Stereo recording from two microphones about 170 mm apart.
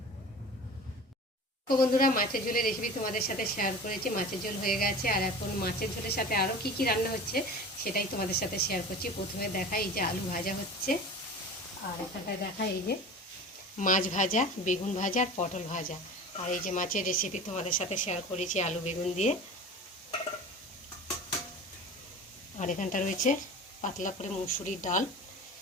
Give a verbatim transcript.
তো বন্ধুরা, মাছের ঝোলের রেসিপি তোমাদের সাথে শেয়ার করেছি। মাছের ঝোল হয়ে গেছে, আর এখন মাছের ঝোলের সাথে আরও কি কি রান্না হচ্ছে সেটাই তোমাদের সাথে শেয়ার করছি। প্রথমে দেখাই এই যে আলু ভাজা হচ্ছে, আর এখানটায় দেখা এই যে মাছ ভাজা, বেগুন ভাজা আর পটল ভাজা। আর এই যে মাছের রেসিপি তোমাদের সাথে শেয়ার করেছি আলু বেগুন দিয়ে। আর এখানটা রয়েছে পাতলা করে মুসুরির ডাল,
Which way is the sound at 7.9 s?
65° left (ahead or behind).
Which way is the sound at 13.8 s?
50° left (ahead or behind).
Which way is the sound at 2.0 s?
55° left (ahead or behind).